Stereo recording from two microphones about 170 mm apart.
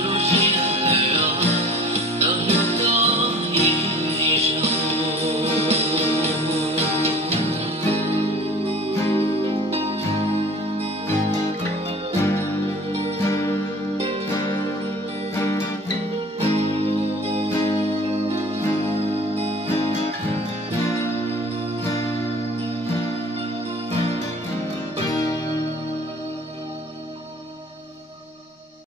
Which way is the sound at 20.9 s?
15° left (ahead or behind).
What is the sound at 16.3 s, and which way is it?
Music, 35° right (ahead or behind).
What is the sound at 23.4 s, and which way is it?
Music, 35° right (ahead or behind).